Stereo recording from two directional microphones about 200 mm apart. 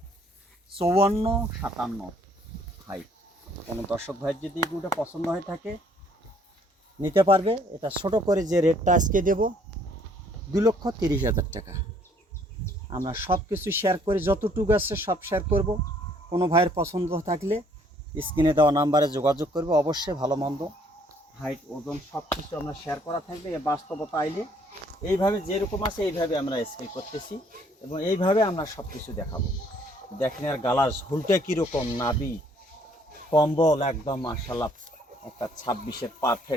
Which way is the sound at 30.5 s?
15° left (ahead or behind).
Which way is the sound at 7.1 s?
25° right (ahead or behind).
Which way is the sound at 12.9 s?
15° right (ahead or behind).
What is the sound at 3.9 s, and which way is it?
Speech, 10° right (ahead or behind).